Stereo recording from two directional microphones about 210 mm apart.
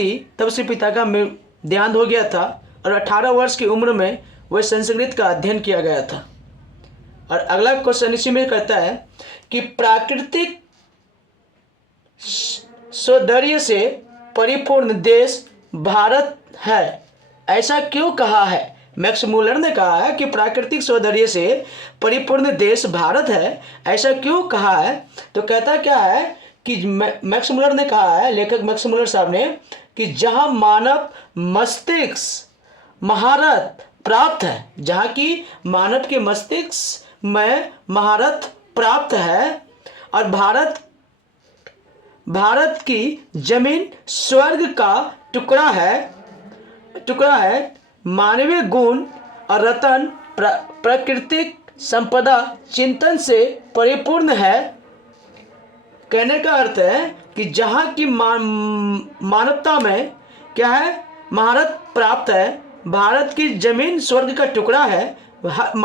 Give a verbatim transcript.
तब उसके पिता का देहांत हो गया था और अठारह वर्ष की उम्र में वह संस्कृत का अध्ययन किया गया था। और अगला क्वेश्चन इसी में कहता है कि प्राकृतिक सौंदर्य से परिपूर्ण देश भारत है, ऐसा क्यों कहा है? मैक्स मूलर ने कहा है कि प्राकृतिक सौंदर्य से परिपूर्ण देश भारत है, ऐसा क्यों कहा है? तो कहता क्या है कि मैक्स मूलर ने कहा है, लेखक मैक्स मूलर साहब ने, कि जहाँ मानव मस्तिष्क महारत प्राप्त है, जहाँ की मानव के मस्तिष्क में महारत प्राप्त है और भारत भारत की जमीन स्वर्ग का टुकड़ा है टुकड़ा है मानवीय गुण और रतन प्र, प्राकृतिक संपदा चिंतन से परिपूर्ण है। कहने का अर्थ है कि जहाँ की मा, मानवता में क्या है, महारत प्राप्त है, भारत की जमीन स्वर्ग का टुकड़ा है।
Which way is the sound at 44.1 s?
20° right (ahead or behind).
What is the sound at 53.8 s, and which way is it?
Speech, 30° left (ahead or behind).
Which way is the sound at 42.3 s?
15° right (ahead or behind).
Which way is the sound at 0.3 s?
Centre (ahead or behind).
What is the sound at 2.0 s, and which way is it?
Speech, 15° right (ahead or behind).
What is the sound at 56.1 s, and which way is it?
A woman's voice, 20° right (ahead or behind).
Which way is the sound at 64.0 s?
15° right (ahead or behind).